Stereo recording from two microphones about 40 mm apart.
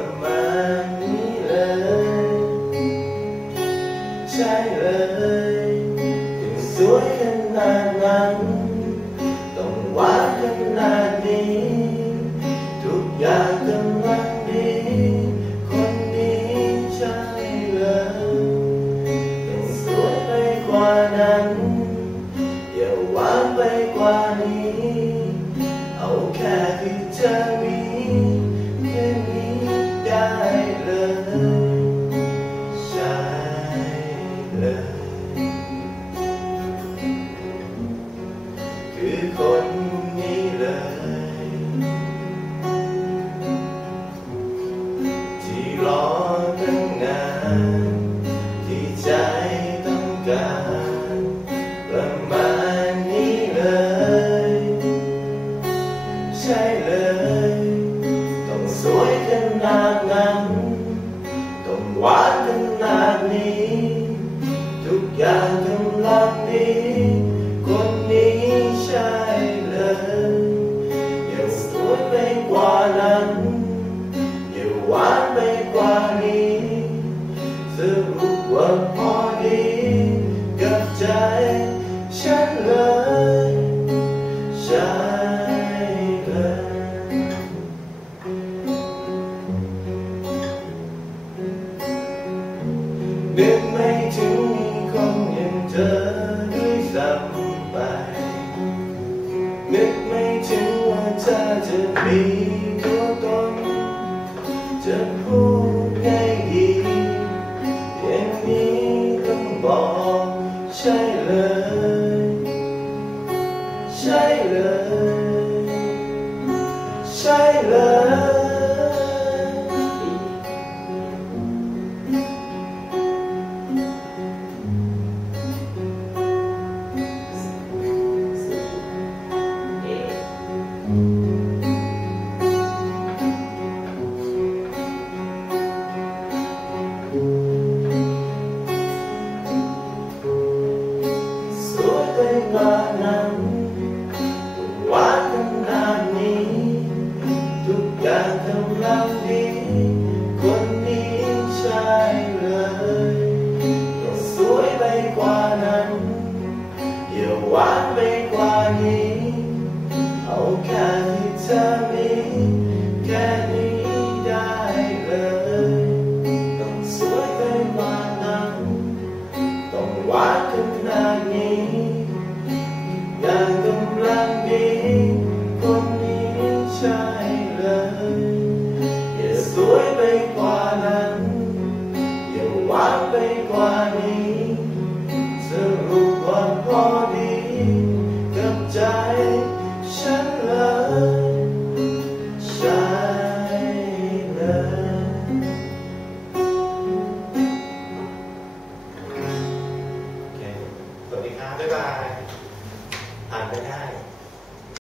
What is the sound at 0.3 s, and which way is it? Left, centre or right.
Music, centre.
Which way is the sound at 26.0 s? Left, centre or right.
Centre.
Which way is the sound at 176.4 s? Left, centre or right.
Centre.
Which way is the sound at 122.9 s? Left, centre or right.
Centre.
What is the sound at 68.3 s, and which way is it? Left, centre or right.
Music, centre.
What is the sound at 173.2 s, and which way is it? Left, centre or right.
Music, centre.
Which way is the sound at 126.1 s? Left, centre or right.
Centre.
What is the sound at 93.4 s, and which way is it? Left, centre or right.
Music, centre.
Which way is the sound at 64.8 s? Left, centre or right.
Centre.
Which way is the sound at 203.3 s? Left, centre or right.
Centre.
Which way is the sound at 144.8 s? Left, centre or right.
Centre.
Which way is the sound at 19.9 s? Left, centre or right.
Centre.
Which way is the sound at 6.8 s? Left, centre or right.
Centre.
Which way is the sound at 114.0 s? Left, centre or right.
Centre.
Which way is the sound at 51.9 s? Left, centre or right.
Centre.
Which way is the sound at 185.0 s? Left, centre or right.
Centre.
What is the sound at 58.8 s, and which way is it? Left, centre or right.
Music, centre.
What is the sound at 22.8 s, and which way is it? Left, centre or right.
Music, centre.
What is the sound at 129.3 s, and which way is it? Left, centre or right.
Music, centre.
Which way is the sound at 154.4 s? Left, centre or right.
Centre.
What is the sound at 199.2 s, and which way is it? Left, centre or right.
Music, centre.